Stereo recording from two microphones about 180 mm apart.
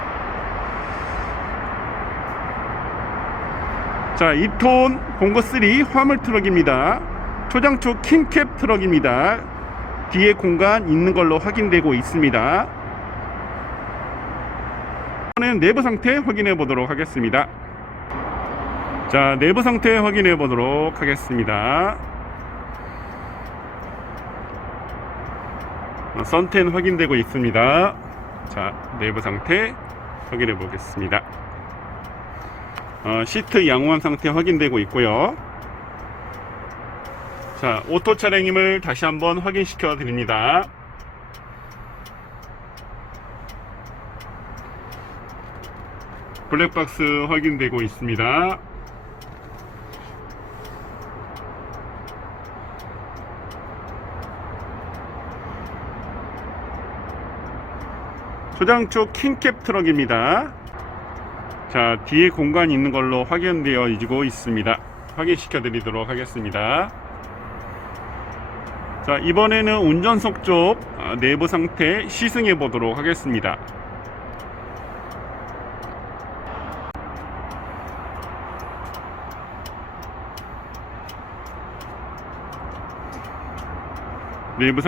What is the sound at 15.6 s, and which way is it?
Speech, 5° right (ahead or behind).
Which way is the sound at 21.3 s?
10° right (ahead or behind).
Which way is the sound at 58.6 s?
15° right (ahead or behind).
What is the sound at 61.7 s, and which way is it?
Speech, 10° right (ahead or behind).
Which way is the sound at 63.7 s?
10° right (ahead or behind).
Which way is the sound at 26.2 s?
5° right (ahead or behind).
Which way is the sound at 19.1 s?
10° right (ahead or behind).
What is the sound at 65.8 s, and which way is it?
Speech, centre (ahead or behind).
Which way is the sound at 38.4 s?
5° right (ahead or behind).